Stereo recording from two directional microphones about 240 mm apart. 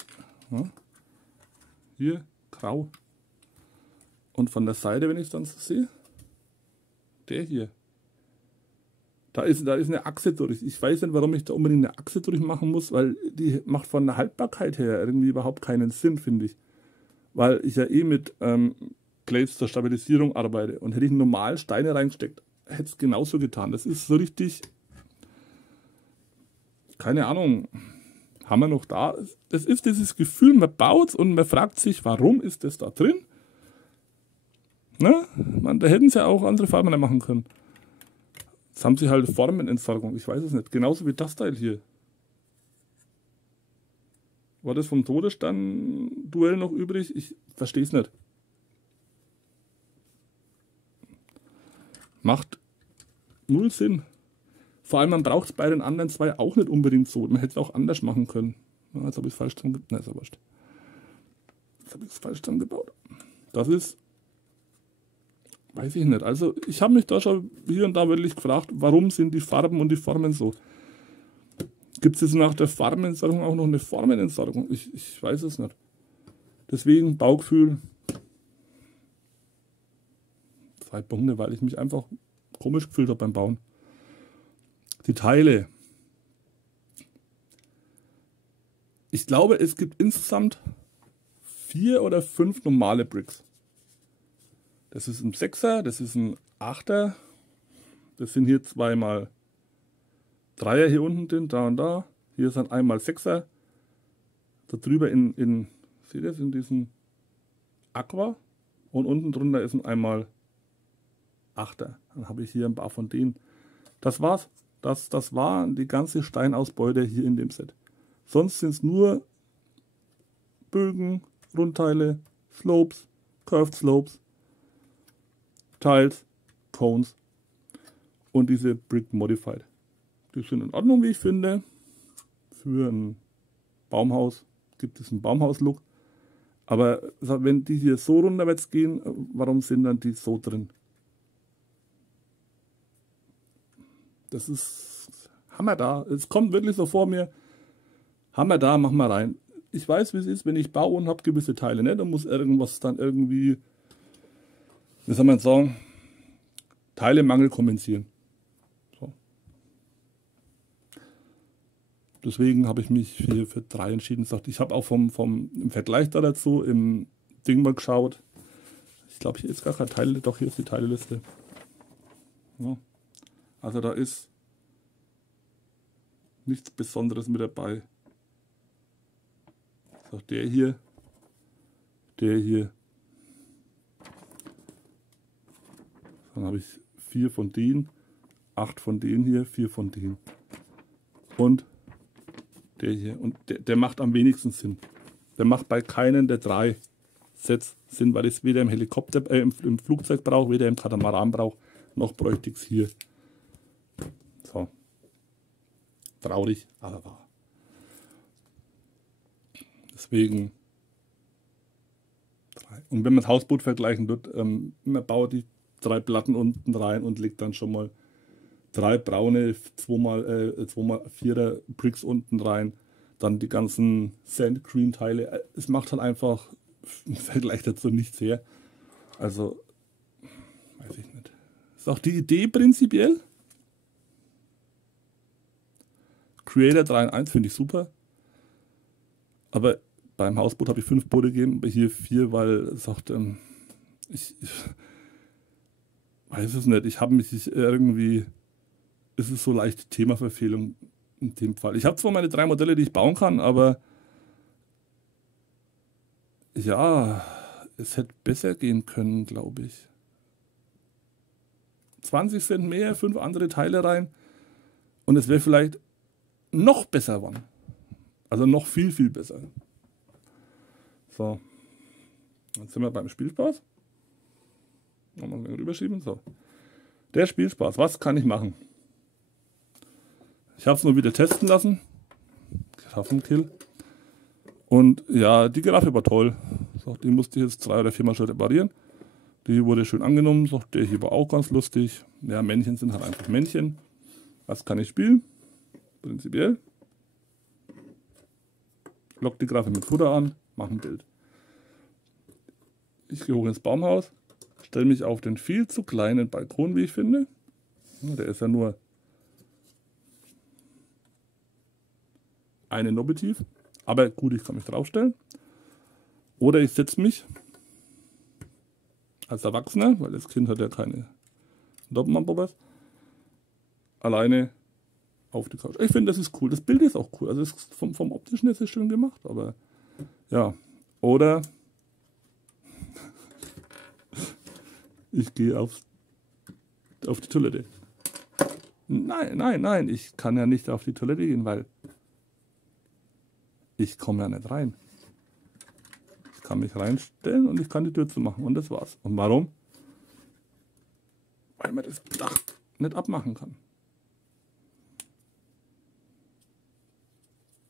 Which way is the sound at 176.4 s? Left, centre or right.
Centre.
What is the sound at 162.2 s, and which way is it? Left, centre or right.
Speech, right.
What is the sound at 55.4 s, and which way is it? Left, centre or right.
Speech, centre.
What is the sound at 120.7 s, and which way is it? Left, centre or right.
Speech, centre.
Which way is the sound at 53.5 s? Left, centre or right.
Left.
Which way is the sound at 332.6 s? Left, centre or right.
Centre.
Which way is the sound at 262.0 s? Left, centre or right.
Right.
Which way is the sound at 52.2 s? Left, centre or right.
Right.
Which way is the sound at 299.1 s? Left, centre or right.
Centre.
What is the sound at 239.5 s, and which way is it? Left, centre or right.
Speech, right.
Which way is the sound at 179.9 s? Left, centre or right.
Centre.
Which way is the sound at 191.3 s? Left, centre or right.
Centre.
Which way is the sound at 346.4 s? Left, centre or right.
Centre.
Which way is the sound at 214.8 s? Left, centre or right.
Right.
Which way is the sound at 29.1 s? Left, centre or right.
Left.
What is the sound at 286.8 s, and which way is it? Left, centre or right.
Speech, right.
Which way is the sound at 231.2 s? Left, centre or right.
Right.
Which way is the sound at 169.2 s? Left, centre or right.
Left.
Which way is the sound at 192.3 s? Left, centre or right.
Centre.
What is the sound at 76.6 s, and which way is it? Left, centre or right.
Speech, centre.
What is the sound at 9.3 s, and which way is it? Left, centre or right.
Speech, centre.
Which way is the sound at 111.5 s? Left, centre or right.
Centre.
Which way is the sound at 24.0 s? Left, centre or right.
Right.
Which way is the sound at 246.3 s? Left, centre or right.
Right.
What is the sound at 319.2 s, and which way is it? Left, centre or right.
Speech, right.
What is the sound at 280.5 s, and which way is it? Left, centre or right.
Speech, right.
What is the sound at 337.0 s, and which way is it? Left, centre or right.
Speech, right.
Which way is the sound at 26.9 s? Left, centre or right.
Centre.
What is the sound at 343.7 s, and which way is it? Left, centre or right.
Speech, centre.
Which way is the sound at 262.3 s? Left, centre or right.
Right.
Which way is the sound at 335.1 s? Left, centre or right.
Centre.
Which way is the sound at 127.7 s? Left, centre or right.
Centre.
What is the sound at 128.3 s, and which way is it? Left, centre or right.
Speech, centre.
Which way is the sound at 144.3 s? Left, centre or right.
Centre.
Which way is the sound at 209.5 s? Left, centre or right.
Right.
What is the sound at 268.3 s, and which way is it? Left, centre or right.
Speech, right.